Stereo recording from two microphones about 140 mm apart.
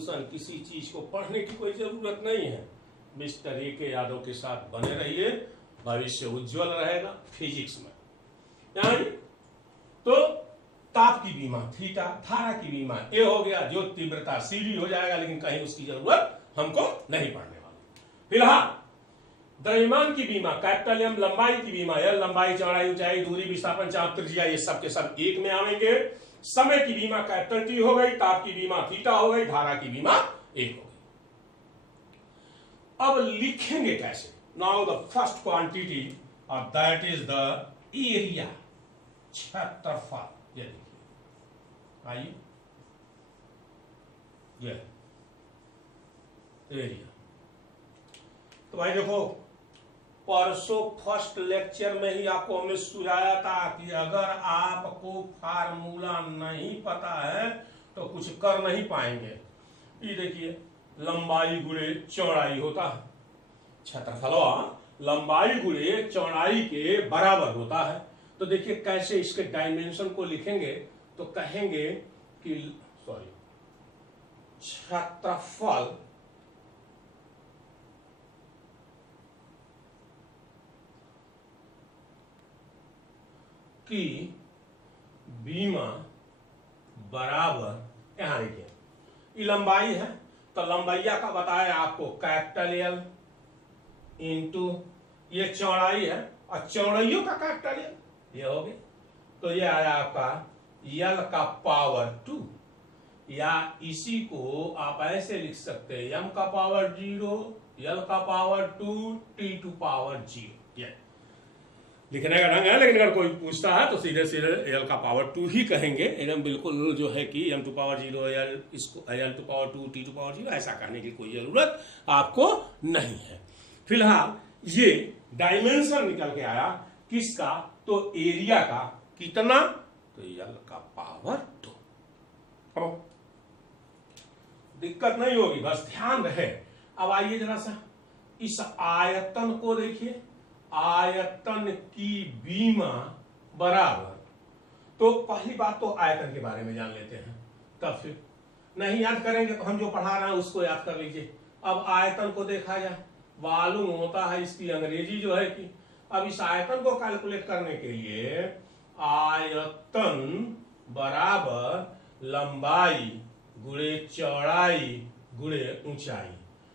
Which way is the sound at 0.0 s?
35° right (ahead or behind).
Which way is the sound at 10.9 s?
25° right (ahead or behind).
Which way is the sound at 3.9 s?
30° right (ahead or behind).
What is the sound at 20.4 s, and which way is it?
A man's voice, 25° right (ahead or behind).